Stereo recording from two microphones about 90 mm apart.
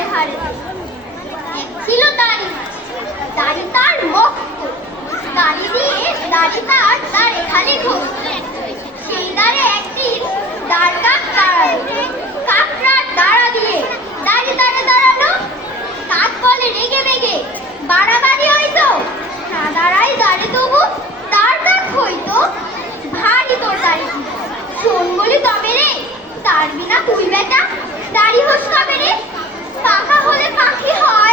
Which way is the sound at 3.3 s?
25° left (ahead or behind).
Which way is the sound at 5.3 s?
25° left (ahead or behind).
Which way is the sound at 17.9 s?
20° left (ahead or behind).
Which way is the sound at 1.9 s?
25° left (ahead or behind).